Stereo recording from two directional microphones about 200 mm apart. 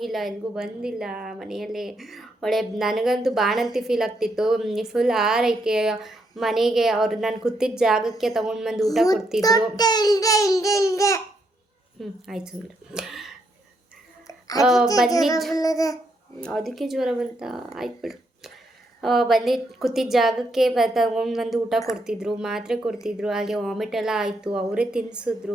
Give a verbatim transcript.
ಇಲ್ಲ ಎಲ್ಲಿಗೂ ಬಂದಿಲ್ಲ ಮನೆಯಲ್ಲೇ ಒಳ್ಳೆ ನನಗಂತೂ ಬಾಣಂತಿ ಫೀಲ್ ಆಗ್ತಿತ್ತು. ಫುಲ್ ಆರೈಕೆ ಮನೆಗೆ ಅವ್ರು ನಾನು ಕೂತಿದ್ದ ಜಾಗಕ್ಕೆ ತೊಗೊಂಡು ಬಂದು ಊಟ ಕೊಡ್ತಿದ್ರು. ಹ್ಞೂ ಆಯ್ತು ಸುಮ್ಮನೆ ಬಂದಿದ್ದು ಅದಕ್ಕೆ ಜ್ವರ ಬಂತ ಆಯ್ತು ಬಿಡು. ಬಂದಿದ್ದು ಕೂತಿದ್ದ ಜಾಗಕ್ಕೆ ತಗೊಂಡು ಬಂದು ಊಟ ಕೊಡ್ತಿದ್ರು, ಮಾತ್ರೆ ಕೊಡ್ತಿದ್ರು, ಹಾಗೆ ವಾಮಿಟ್ ಎಲ್ಲ ಆಯಿತು, ಅವರೇ ತಿನ್ನಿಸಿದ್ರು.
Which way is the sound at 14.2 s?
15° left (ahead or behind).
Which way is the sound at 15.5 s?
15° left (ahead or behind).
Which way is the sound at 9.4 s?
20° left (ahead or behind).